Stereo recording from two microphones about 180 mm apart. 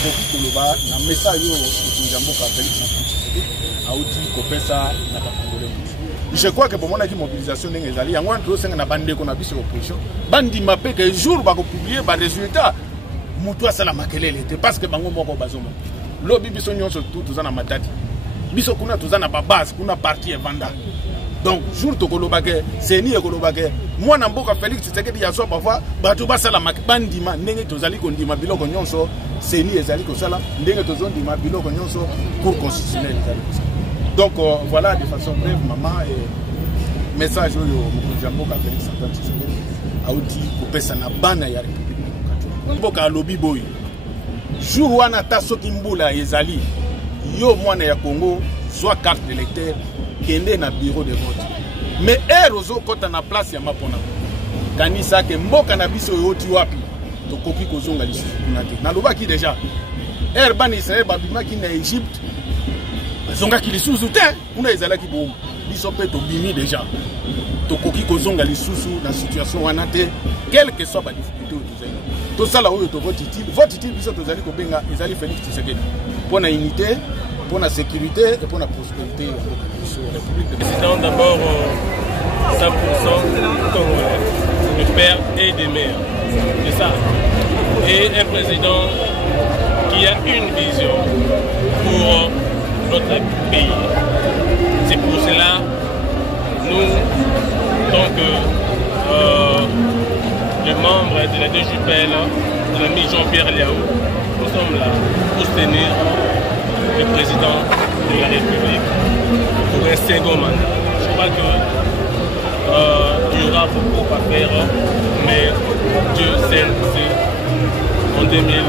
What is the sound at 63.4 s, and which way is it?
Speech, 10° left (ahead or behind).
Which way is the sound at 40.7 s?
20° left (ahead or behind).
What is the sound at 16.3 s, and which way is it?
Speech, 10° left (ahead or behind).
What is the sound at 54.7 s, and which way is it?
Speech, 10° left (ahead or behind).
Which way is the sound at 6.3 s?
15° left (ahead or behind).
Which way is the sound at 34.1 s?
15° left (ahead or behind).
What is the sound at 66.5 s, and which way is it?
Speech, 10° left (ahead or behind).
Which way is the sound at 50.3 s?
15° left (ahead or behind).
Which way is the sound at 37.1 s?
10° left (ahead or behind).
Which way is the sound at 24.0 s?
10° left (ahead or behind).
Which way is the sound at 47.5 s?
15° left (ahead or behind).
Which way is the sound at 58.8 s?
20° left (ahead or behind).